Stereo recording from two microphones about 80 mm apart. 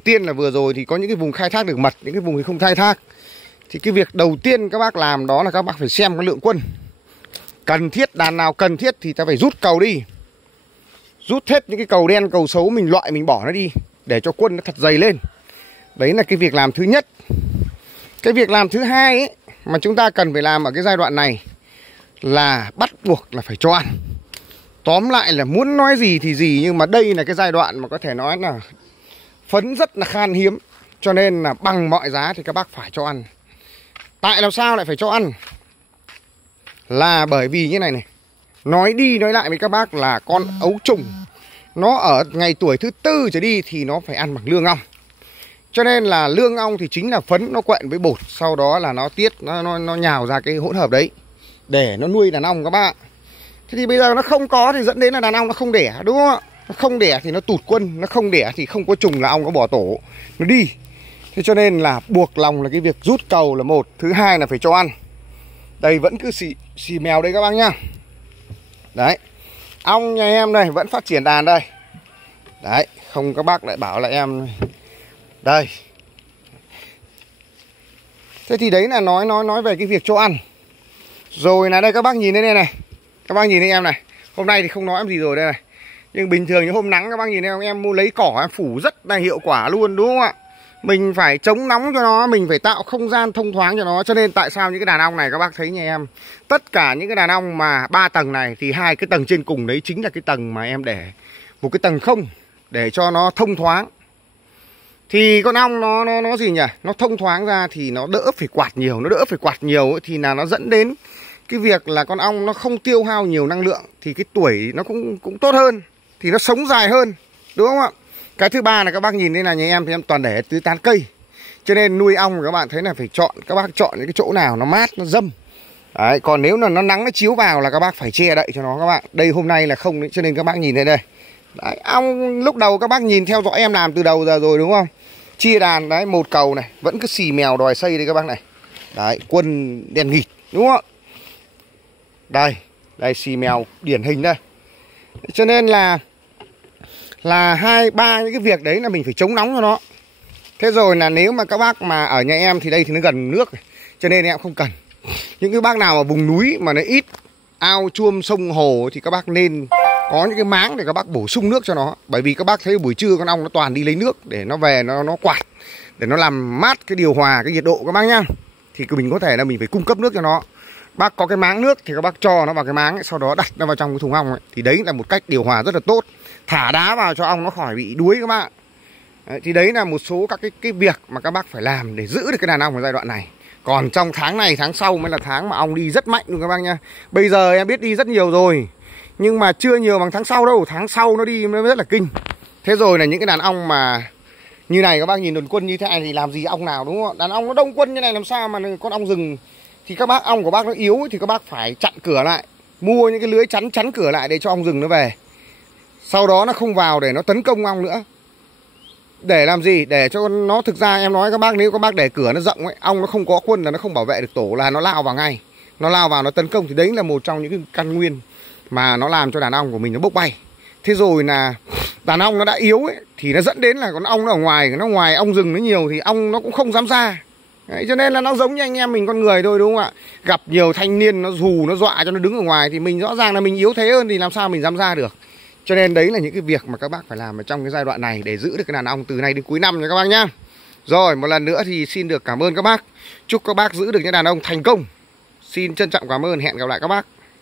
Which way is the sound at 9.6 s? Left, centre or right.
Centre.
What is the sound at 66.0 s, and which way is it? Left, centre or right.
Speech, centre.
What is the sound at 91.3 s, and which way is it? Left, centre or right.
Speech, right.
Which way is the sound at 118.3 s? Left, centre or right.
Right.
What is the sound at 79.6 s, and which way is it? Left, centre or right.
Speech, right.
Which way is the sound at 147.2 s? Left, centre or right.
Right.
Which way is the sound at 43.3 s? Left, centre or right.
Centre.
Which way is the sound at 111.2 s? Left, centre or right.
Right.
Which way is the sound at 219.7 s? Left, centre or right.
Right.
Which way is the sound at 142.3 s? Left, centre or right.
Centre.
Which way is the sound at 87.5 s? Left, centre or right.
Right.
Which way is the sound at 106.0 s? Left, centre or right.
Right.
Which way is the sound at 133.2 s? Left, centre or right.
Right.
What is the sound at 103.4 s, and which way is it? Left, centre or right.
Speech, centre.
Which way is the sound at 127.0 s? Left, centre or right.
Right.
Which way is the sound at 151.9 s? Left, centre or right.
Right.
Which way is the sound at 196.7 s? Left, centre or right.
Right.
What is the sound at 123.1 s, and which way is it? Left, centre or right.
Speech, right.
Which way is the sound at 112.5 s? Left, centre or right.
Right.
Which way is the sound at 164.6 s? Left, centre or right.
Centre.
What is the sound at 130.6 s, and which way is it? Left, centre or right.
Speech, centre.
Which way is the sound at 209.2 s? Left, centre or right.
Right.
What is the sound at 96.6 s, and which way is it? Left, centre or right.
Speech, centre.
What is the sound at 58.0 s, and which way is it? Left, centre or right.
Speech, left.